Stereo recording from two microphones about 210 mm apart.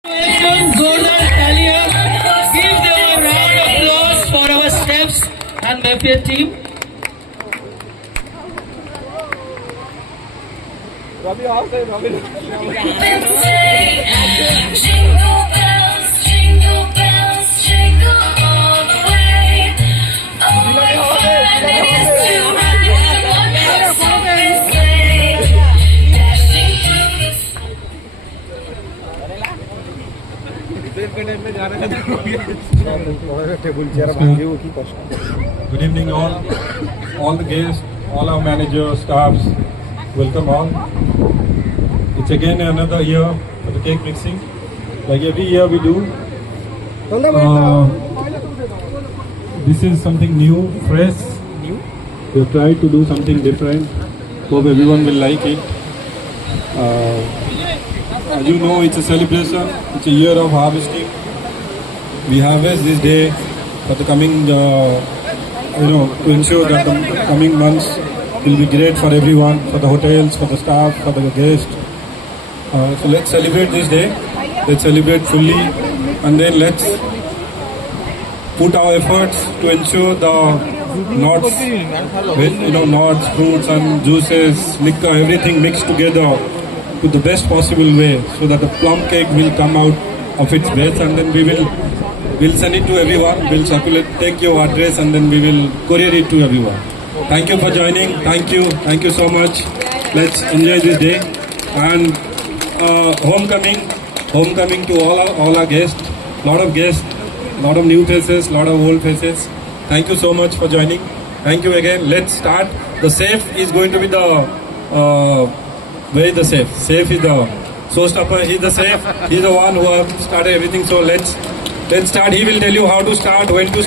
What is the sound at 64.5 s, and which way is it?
Speech, 55° right (ahead or behind).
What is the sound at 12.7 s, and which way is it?
Speech, 40° right (ahead or behind).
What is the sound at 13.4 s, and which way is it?
Music, 55° right (ahead or behind).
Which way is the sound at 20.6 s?
40° right (ahead or behind).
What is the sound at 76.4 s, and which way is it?
Speech, 55° right (ahead or behind).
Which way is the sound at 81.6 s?
40° left (ahead or behind).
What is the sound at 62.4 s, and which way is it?
Speech, 60° right (ahead or behind).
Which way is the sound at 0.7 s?
55° right (ahead or behind).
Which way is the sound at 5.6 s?
45° right (ahead or behind).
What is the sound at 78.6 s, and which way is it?
Speech, 60° right (ahead or behind).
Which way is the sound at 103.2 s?
50° right (ahead or behind).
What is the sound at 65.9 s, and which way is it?
A man's voice, 50° right (ahead or behind).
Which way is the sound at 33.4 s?
45° left (ahead or behind).